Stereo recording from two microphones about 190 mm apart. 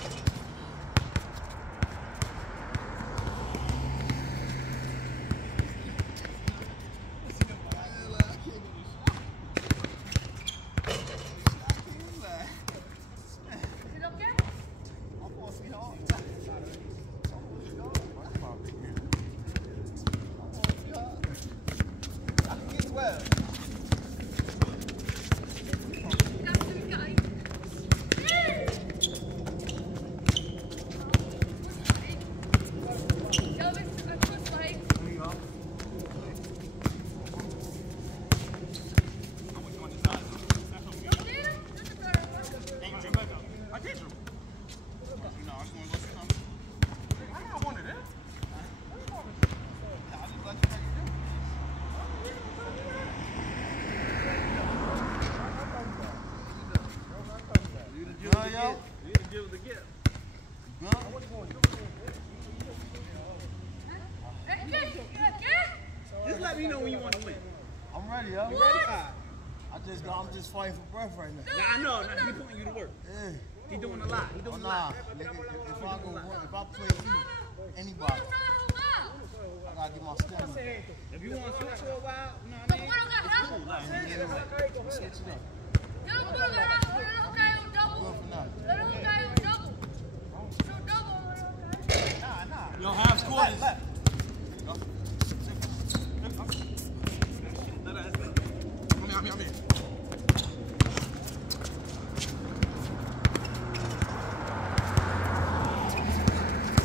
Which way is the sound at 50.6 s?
65° right (ahead or behind).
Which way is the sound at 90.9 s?
65° right (ahead or behind).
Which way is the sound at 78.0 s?
65° right (ahead or behind).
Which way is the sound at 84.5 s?
60° right (ahead or behind).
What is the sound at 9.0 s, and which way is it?
Basketball bounce, 65° right (ahead or behind).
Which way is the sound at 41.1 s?
65° right (ahead or behind).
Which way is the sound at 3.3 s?
30° left (ahead or behind).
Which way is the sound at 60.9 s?
60° right (ahead or behind).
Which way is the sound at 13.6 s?
65° right (ahead or behind).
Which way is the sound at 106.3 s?
55° left (ahead or behind).